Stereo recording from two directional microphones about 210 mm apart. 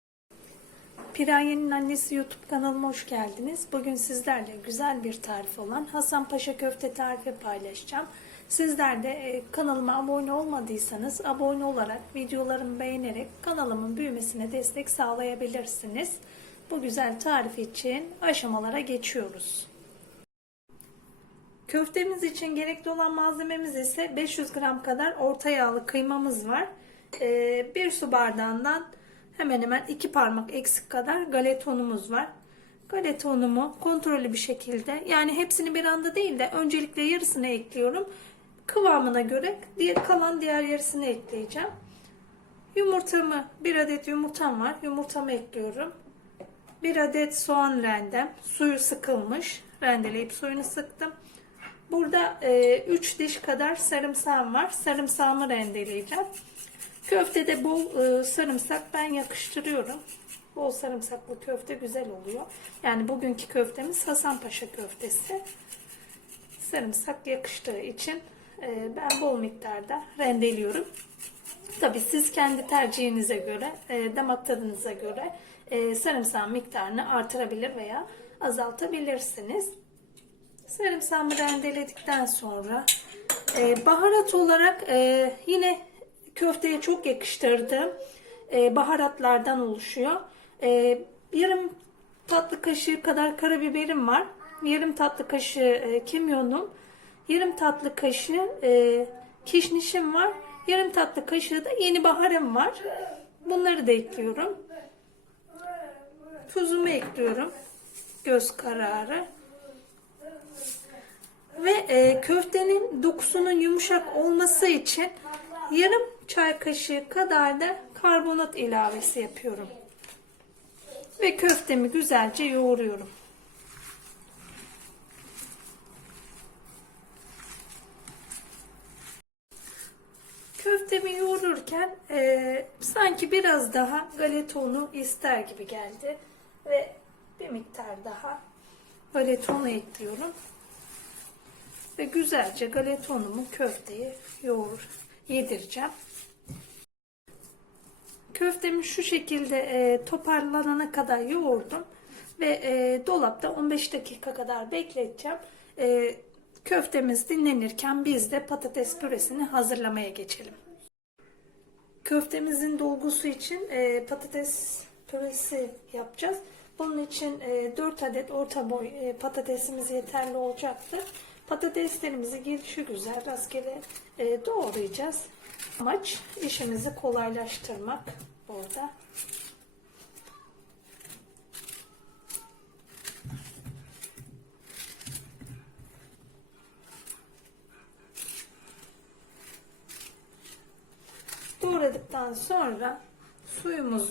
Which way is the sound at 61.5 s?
35° left (ahead or behind).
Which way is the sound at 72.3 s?
40° left (ahead or behind).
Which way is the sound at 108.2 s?
45° left (ahead or behind).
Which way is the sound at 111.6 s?
50° left (ahead or behind).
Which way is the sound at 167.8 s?
35° left (ahead or behind).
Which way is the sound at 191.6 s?
30° left (ahead or behind).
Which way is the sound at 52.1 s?
40° left (ahead or behind).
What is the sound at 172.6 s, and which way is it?
A woman's voice, 30° left (ahead or behind).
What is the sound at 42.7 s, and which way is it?
Speech, 45° left (ahead or behind).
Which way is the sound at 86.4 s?
35° left (ahead or behind).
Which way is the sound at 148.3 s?
40° left (ahead or behind).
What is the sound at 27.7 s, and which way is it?
A woman's voice, 40° left (ahead or behind).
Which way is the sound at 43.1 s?
45° left (ahead or behind).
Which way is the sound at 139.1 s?
45° left (ahead or behind).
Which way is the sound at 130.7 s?
45° left (ahead or behind).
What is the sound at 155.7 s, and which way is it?
A woman's voice, 50° left (ahead or behind).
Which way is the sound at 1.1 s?
40° left (ahead or behind).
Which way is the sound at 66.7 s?
40° left (ahead or behind).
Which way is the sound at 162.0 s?
45° left (ahead or behind).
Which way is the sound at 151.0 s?
45° left (ahead or behind).